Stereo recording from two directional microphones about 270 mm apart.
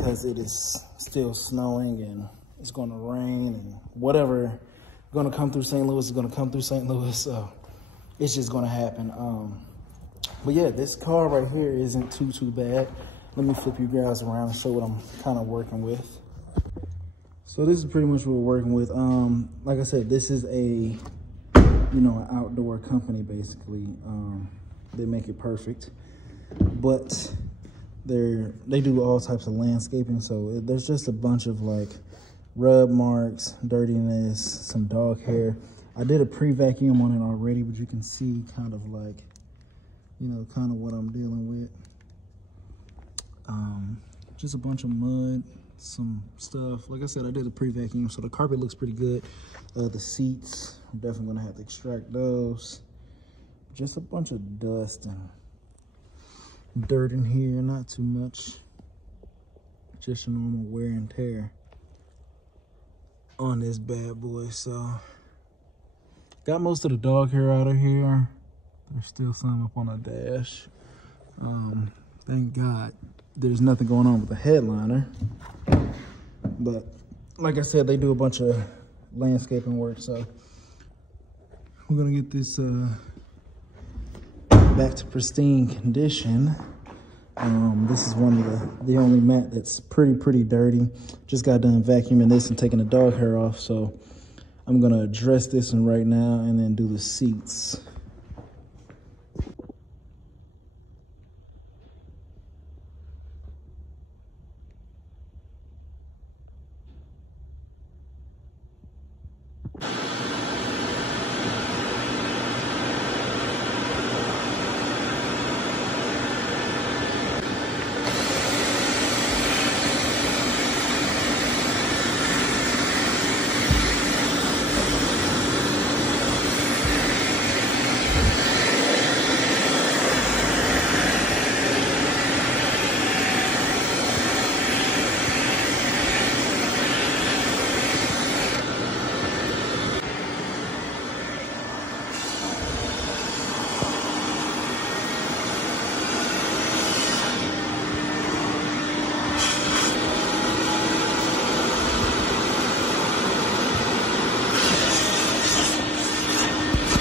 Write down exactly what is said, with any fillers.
because it is still snowing and it's going to rain and whatever going to come through Saint Louis is going to come through Saint Louis. So it's just going to happen. Um, but yeah, this car right here isn't too, too bad. Let me flip you guys around and show what I'm kind of working with. So this is pretty much what we're working with. Um, like I said, this is a, you know, an outdoor company, basically. Um, they make it perfect. But they're, they do all types of landscaping. So it, there's just a bunch of like rub marks, dirtiness, some dog hair. I did a pre-vacuum on it already, but you can see kind of like, you know, kind of what I'm dealing with. Um, just a bunch of mud, some stuff. Like I said, I did a pre-vacuum, so the carpet looks pretty good. Uh, the seats, I'm definitely gonna have to extract those. Just a bunch of dust and dirt in here, not too much. Just a normal wear and tear on this bad boy. So got most of the dog hair out of here. There's still some up on the dash. Um, thank God there's nothing going on with the headliner. But like I said, they do a bunch of landscaping work. So we're gonna get this uh, back to pristine condition. Um, this is one of the, the only mat that's pretty, pretty dirty. Just got done vacuuming this and taking the dog hair off. So I'm gonna address this one right now and then do the seats.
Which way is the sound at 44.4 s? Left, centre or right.
Centre.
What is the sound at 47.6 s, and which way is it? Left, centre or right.
Speech, centre.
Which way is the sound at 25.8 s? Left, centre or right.
Centre.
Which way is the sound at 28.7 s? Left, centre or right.
Centre.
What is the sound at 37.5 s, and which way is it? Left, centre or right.
Speech, centre.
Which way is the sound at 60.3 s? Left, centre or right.
Right.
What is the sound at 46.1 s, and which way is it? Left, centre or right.
Speech, centre.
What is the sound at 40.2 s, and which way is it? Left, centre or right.
Speech, centre.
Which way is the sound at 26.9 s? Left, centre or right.
Centre.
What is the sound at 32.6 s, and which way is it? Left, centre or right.
Speech, centre.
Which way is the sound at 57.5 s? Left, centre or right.
Right.